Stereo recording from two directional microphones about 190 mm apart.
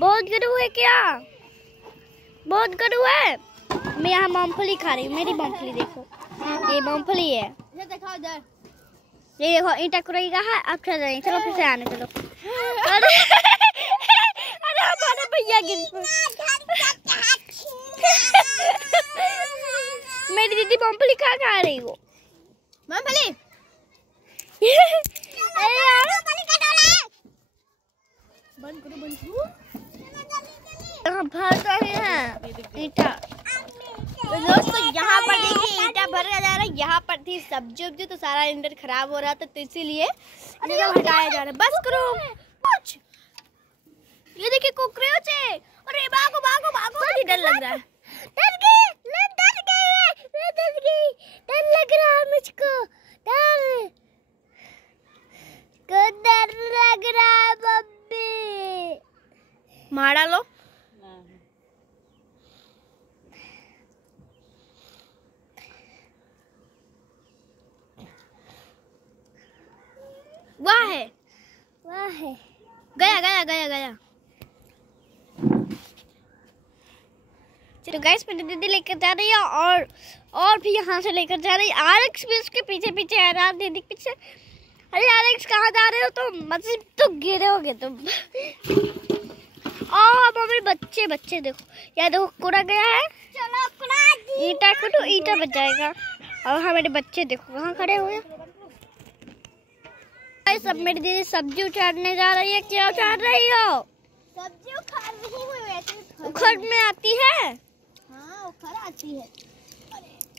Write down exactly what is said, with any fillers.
बहुत गरू है क्या? बहुत गरू है। मैं यहाँ मूंगफली खा रही हूँ। मेरी मूंगफली देखो, ये मूंगफली है। ये देखो इधर, ये देखो ईंटा कुरई का है। अब चल रही, चलो फिर से आने चलो। अरे अरे हमारे भैया गिर। मेरी दीदी मूंगफली खा खा रही वो मूंगफली। अरे यार बंद करो बंद करो। यहाँ भर रहे हैं ईंटा। तो दोस्तों यहाँ पर देखिए ईंटा भरा जा रहा है। यहाँ पर थी सब्जी उब्जी तो सारा इंडर खराब हो रहा था, तो इसीलिए हटाया जा रहा है। बस करो कुछ। ये देखिए कॉकरोच है। अरे भागो भागो भागो। बड़ी डर लग रहा है। डर गई मैं डर गई मैं डर गई डर लग रहा है मुझको। डर को डर लग रहा है बब्बी। मार डालो। वाह है वाह है। गया गया गया गया। चलो गाइस मेरी दीदी लेकर जा रही है और और भी यहाँ से लेकर जा रही है। आरएक्स भी उसके पीछे पीछे आ रहा है, दीदी के पीछे। अरे आरएक्स कहाँ जा रहे हो तुम? मतलब तो गिरे होगे तुम। और मम्मी बच्चे बच्चे देखो, यार देखो कुड़ा गया है। चलो कुड़ा ईंटा को तो ईंटा बच जाएगा। और हाँ मेरे बच्चे देखो कहाँ खड़े हुए हैं। सब मेरी दीदी सब्जी उतारने जा रही है। क्या उतार रही हो? सब्जी उखाड़ रही हूँ। वैसे उखड़ में आती है। हाँ उखड़ आती है।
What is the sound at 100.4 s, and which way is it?
Speech, 5° left (ahead or behind).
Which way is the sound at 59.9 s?
10° left (ahead or behind).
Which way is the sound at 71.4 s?
20° right (ahead or behind).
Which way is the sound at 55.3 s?
20° right (ahead or behind).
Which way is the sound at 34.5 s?
5° right (ahead or behind).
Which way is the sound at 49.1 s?
15° right (ahead or behind).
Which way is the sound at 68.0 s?
10° right (ahead or behind).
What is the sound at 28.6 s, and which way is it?
Children playing, 5° right (ahead or behind).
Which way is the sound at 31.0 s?
Centre (ahead or behind).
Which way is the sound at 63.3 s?
15° right (ahead or behind).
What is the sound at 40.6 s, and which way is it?
A child's voice, 10° right (ahead or behind).